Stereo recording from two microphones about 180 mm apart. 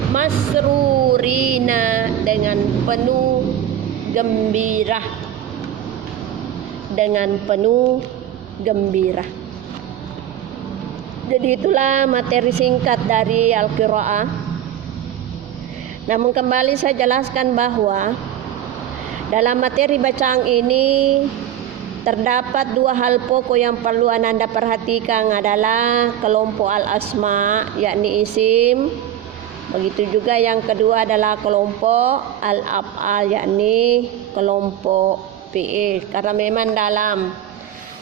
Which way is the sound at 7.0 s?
40° right (ahead or behind).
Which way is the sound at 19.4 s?
40° right (ahead or behind).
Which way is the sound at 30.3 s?
40° right (ahead or behind).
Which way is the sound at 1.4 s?
45° right (ahead or behind).